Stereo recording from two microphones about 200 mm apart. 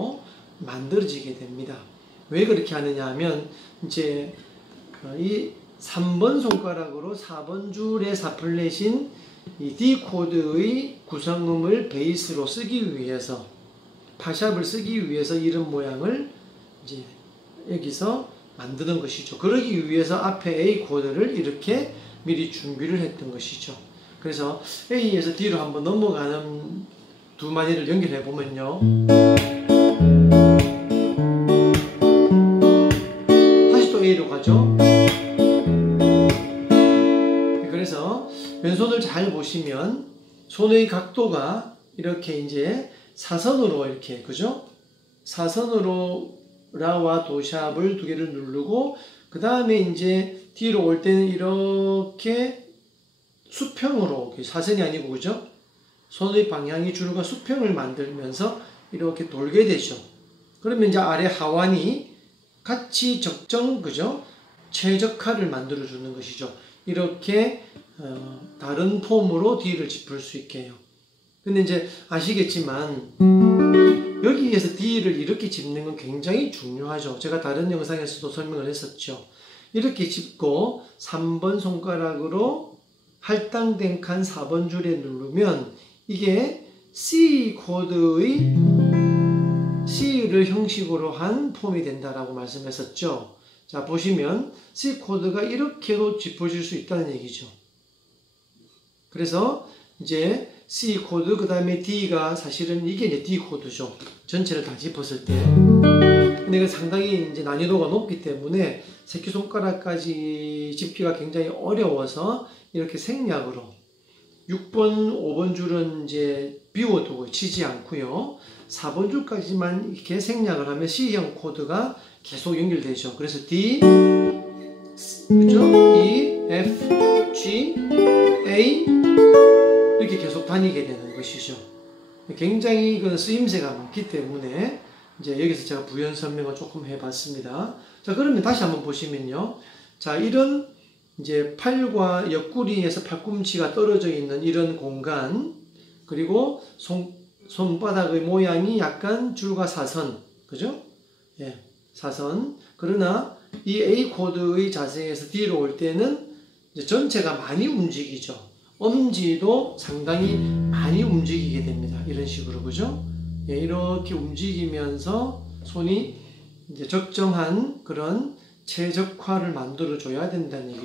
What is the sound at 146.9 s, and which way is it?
A man's voice, 5° right (ahead or behind).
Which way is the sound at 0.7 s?
Centre (ahead or behind).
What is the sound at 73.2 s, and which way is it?
Music, 45° left (ahead or behind).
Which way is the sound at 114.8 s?
5° right (ahead or behind).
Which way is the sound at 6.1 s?
Centre (ahead or behind).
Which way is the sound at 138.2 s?
5° right (ahead or behind).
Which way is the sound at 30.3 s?
45° left (ahead or behind).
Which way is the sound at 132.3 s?
5° right (ahead or behind).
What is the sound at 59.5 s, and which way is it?
Speech, centre (ahead or behind).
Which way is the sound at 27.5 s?
5° right (ahead or behind).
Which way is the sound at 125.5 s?
Centre (ahead or behind).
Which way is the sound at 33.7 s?
5° right (ahead or behind).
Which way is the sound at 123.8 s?
45° left (ahead or behind).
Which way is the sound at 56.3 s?
Centre (ahead or behind).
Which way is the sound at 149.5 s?
Centre (ahead or behind).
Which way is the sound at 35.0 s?
45° left (ahead or behind).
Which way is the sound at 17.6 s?
Centre (ahead or behind).